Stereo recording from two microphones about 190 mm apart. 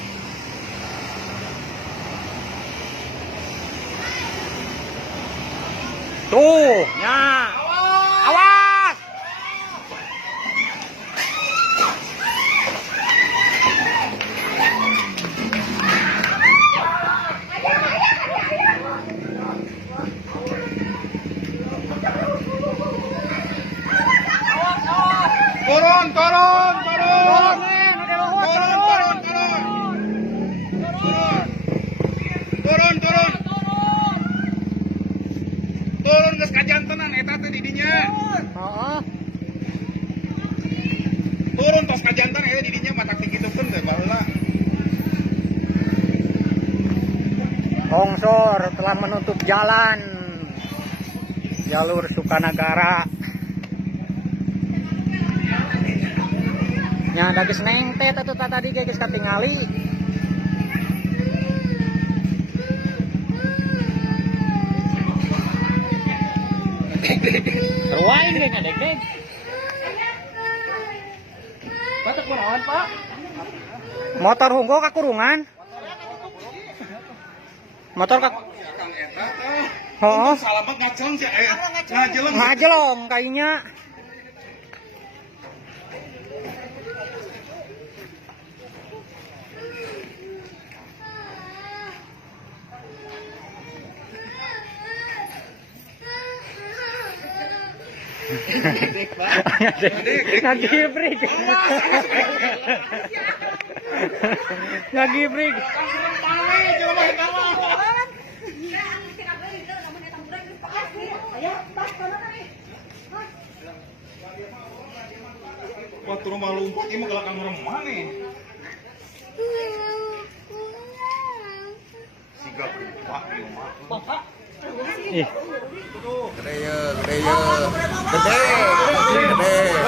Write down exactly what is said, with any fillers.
Tuh, ya. Awas. Turun, turun, turun. Turun, turun, turun, turun. Turun, turun. Turun geus kajantenan eta teh didinya. Heeh. Turun tos kajantan eta didinya matak dikitukeun teh baheula. Longsor telah menutup jalan jalur Sukanagara. Nya da geus neng teh teh tadi geus katingali. Terwain deh ngadek deh. Batak kunaon Pak? Motor hunggo ka kurungan. Motor ka. Heeh. Salamet ngaceng sih aya. Ngajelong. Ngajelong kayaknya. Ngagibrig ngagibrig waktu rumah lumpur ini galakan remah nih siga lupa di rumah bapak ih gede ya gede ya gede gede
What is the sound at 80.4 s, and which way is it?
Speech, 25° left (ahead or behind).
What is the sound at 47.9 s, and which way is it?
Speech, 15° right (ahead or behind).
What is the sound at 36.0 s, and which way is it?
Vehicle, 50° left (ahead or behind).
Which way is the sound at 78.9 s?
70° left (ahead or behind).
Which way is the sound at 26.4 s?
20° right (ahead or behind).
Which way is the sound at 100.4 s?
15° left (ahead or behind).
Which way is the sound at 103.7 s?
15° left (ahead or behind).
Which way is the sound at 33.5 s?
25° left (ahead or behind).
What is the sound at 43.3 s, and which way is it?
Vehicle, 40° left (ahead or behind).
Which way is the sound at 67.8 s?
30° right (ahead or behind).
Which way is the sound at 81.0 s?
45° left (ahead or behind).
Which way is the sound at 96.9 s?
55° left (ahead or behind).